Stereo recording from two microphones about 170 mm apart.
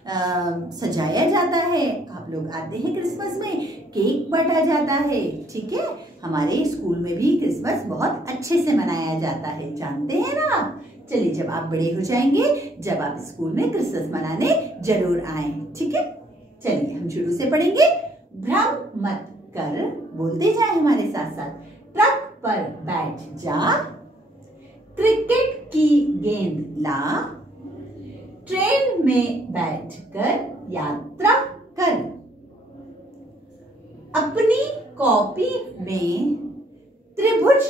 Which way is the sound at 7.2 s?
20° right (ahead or behind).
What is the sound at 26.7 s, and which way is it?
A woman's voice, 20° right (ahead or behind).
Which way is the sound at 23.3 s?
25° right (ahead or behind).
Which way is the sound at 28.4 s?
10° right (ahead or behind).